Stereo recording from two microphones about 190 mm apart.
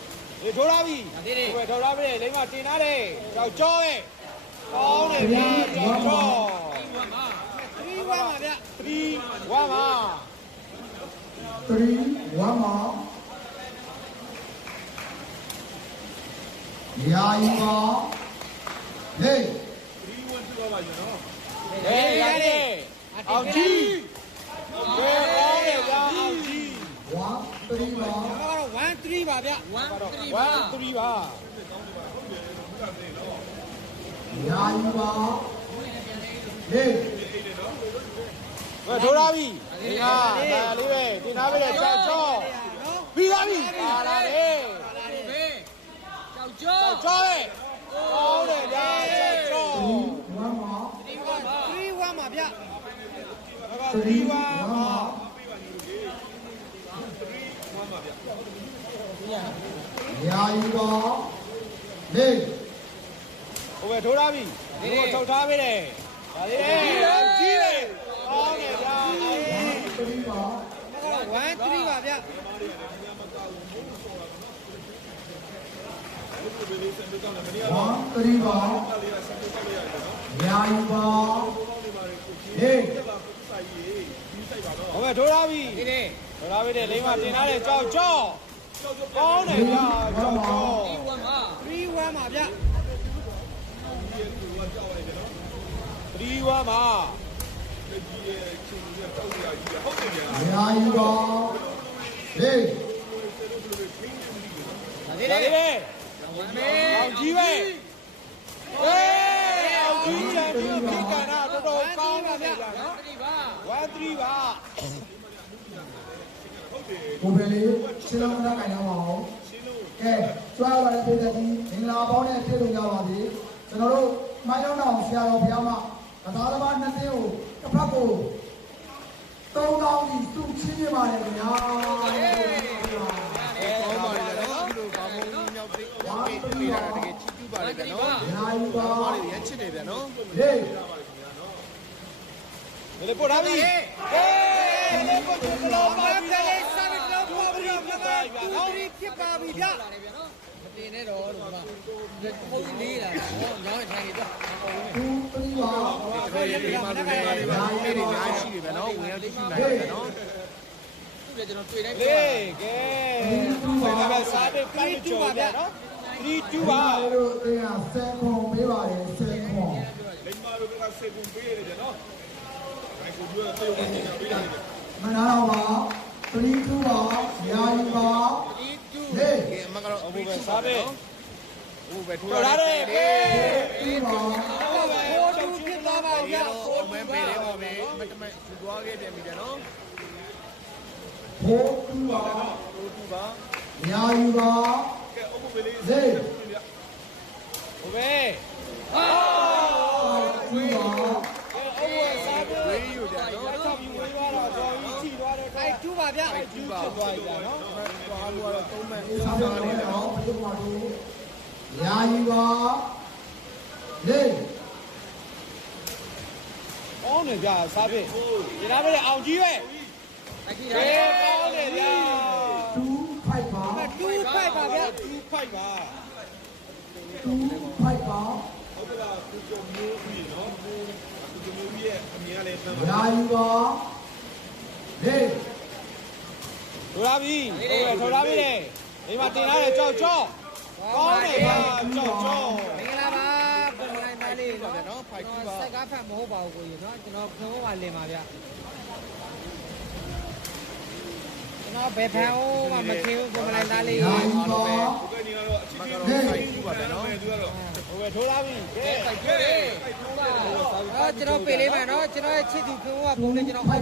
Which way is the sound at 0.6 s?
40° left (ahead or behind).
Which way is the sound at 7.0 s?
60° right (ahead or behind).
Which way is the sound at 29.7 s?
65° right (ahead or behind).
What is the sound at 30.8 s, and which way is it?
Speech, 30° left (ahead or behind).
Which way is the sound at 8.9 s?
30° left (ahead or behind).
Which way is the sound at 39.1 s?
25° left (ahead or behind).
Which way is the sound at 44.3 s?
25° left (ahead or behind).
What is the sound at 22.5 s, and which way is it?
A man's voice, 30° left (ahead or behind).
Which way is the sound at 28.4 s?
40° right (ahead or behind).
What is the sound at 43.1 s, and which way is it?
Speech, 25° left (ahead or behind).